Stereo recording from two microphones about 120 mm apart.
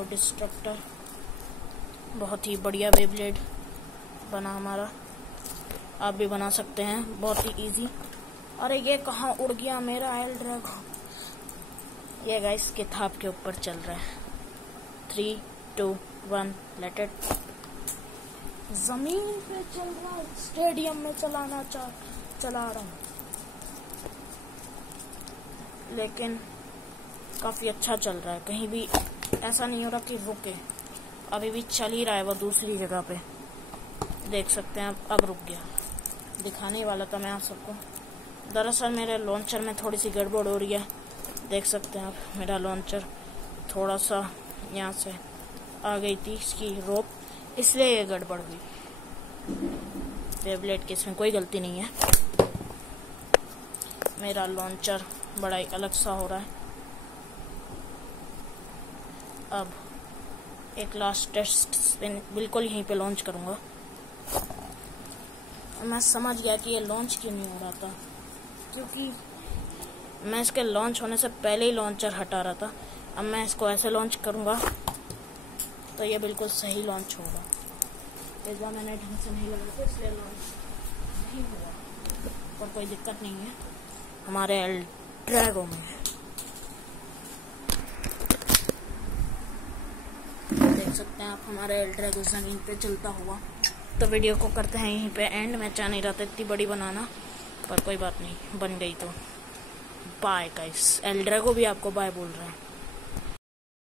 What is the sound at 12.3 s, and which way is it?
Speech, 20° left (ahead or behind).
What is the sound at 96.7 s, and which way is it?
Speech, 5° right (ahead or behind).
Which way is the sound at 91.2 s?
30° left (ahead or behind).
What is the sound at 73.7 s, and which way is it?
Speech, 15° left (ahead or behind).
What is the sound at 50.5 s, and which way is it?
Speech, 10° left (ahead or behind).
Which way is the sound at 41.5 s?
Centre (ahead or behind).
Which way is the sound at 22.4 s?
25° left (ahead or behind).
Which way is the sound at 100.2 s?
Centre (ahead or behind).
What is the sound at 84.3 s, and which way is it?
A woman's voice, 10° left (ahead or behind).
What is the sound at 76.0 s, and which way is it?
A woman's voice, 40° left (ahead or behind).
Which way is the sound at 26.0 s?
20° left (ahead or behind).